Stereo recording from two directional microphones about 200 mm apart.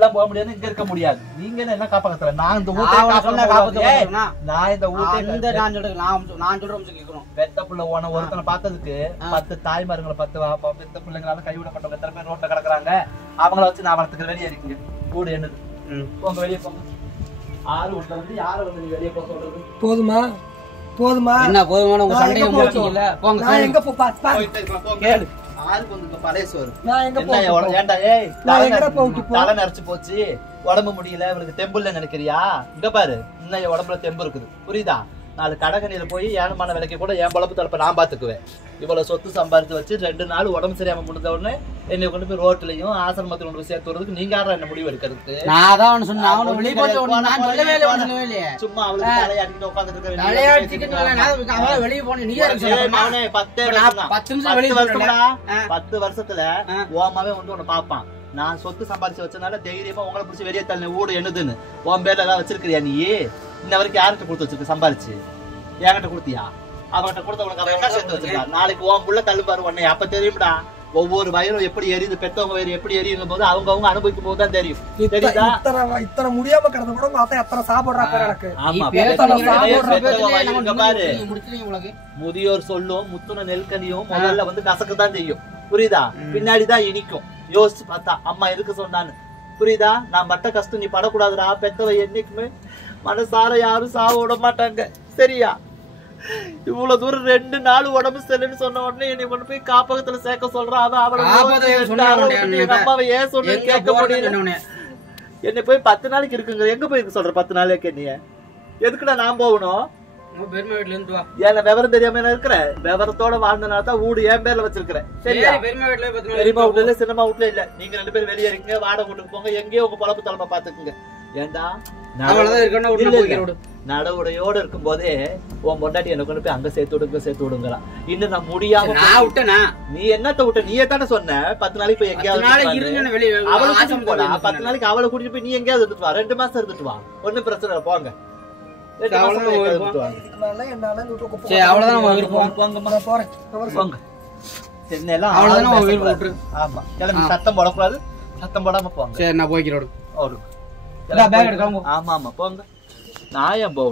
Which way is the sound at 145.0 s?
10° left (ahead or behind).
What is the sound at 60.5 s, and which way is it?
A man's voice, 10° left (ahead or behind).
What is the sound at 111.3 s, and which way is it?
Speech, 15° left (ahead or behind).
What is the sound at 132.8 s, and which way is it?
A man's voice, 55° right (ahead or behind).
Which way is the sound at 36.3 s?
5° left (ahead or behind).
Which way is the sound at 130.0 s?
10° left (ahead or behind).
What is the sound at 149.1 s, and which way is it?
A man's voice, 55° right (ahead or behind).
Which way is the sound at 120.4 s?
15° left (ahead or behind).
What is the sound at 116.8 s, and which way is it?
Speech, 15° left (ahead or behind).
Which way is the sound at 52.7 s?
5° left (ahead or behind).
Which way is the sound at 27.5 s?
20° left (ahead or behind).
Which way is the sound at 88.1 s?
10° left (ahead or behind).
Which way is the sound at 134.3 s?
10° left (ahead or behind).